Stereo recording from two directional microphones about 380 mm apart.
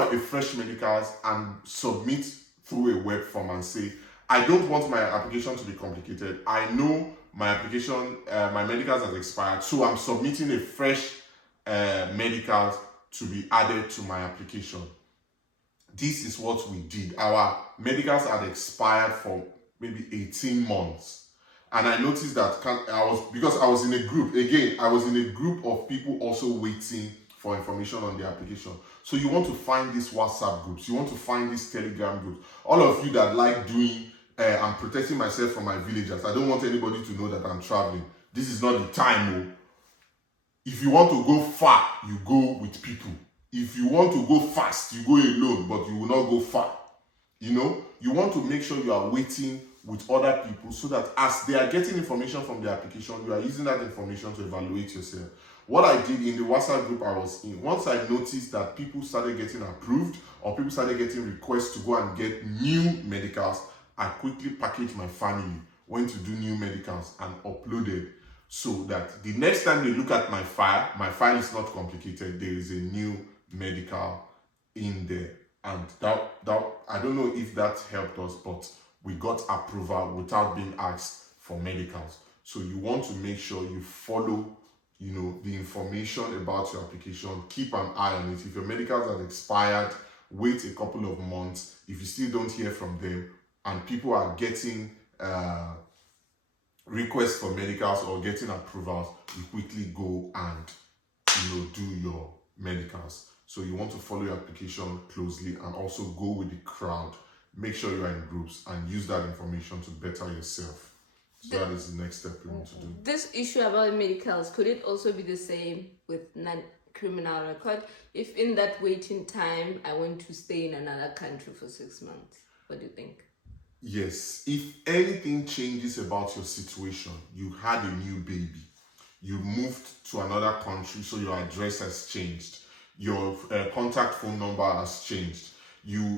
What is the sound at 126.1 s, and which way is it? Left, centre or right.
Speech, centre.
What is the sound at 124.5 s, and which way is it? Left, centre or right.
Speech, centre.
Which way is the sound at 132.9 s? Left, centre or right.
Centre.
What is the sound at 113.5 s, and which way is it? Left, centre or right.
Speech, left.